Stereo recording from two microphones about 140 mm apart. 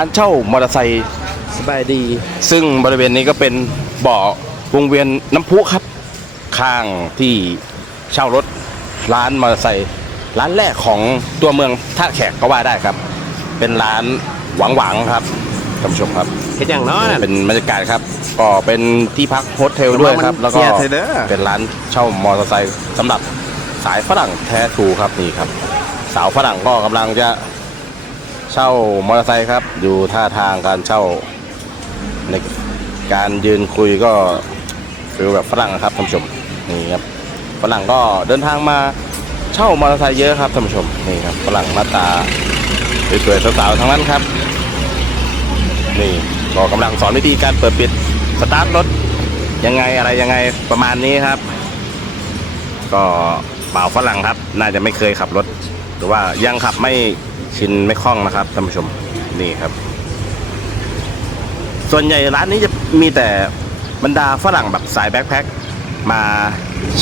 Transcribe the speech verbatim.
ร้านเช่ามอเตอร์ไซค์สบายดีซึ่งบริเวณนี้ก็เป็นบ่อวงเวียนน้ำพุครับข้างที่เช่ารถร้านมอเตอร์ไซค์ร้านแรกของตัวเมืองท่าแขกก็ว่าได้ครับเป็นร้านหวังหวังครับท่านผู้ชมครับเห็นอย่างน้อยเป็นบรรยากาศครับก็เป็นที่พักโฮสเทลด้วยครับแล้วก็เป็นร้านเช่ามอเตอร์ไซค์สำหรับสายฝรั่งแท้ทรูครับนี่ครับสาวฝรั่งก็กำลังจะเช่ามอเตอร์ไซค์ครับดูท่าทางการเช่าในการยืนคุยก็ฟีลแบบฝรั่งครับท่านผู้ชมนี่ครับฝรั่งก็เดินทางมาเช่ามอเตอร์ไซค์เยอะครับท่านผู้ชมนี่ครับฝรั่งหน้าตาสวยๆสาวๆทั้งนั้นครับนี่ก็กำลังสอนวิธีการเปิดปิดสตาร์ทรถยังไงอะไรยังไงประมาณนี้ครับก็บ่าวฝรั่งครับน่าจะไม่เคยขับรถหรือว่ายังขับไม่ชินไม่คล่องนะครับท่านผู้ชมนี่ครับส่วนใหญ่ร้านนี้จะมีแต่บรรดาฝรั่งแบบสายแบ็คแพ็คมา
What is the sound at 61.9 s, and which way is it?
Speech, 25° right (ahead or behind).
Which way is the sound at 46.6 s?
10° right (ahead or behind).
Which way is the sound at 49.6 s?
15° right (ahead or behind).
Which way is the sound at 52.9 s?
20° right (ahead or behind).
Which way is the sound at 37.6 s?
20° right (ahead or behind).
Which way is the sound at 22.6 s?
20° right (ahead or behind).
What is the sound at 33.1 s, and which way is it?
Speech, 25° right (ahead or behind).